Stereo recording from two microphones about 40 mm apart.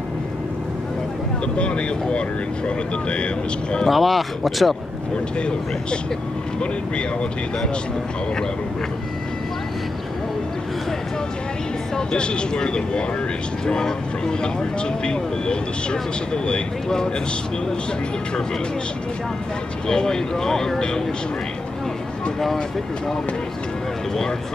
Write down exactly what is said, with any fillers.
The body of water in front of the dam is called Mama, what's up? Or tail race, but in reality that's the Colorado River. This is where the water is drawn from hundreds of feet below the surface of the lake and spills through the turbines, flowing on downstream. The water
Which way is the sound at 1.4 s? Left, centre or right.
Left.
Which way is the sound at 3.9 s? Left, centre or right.
Centre.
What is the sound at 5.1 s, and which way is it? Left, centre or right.
Speech, left.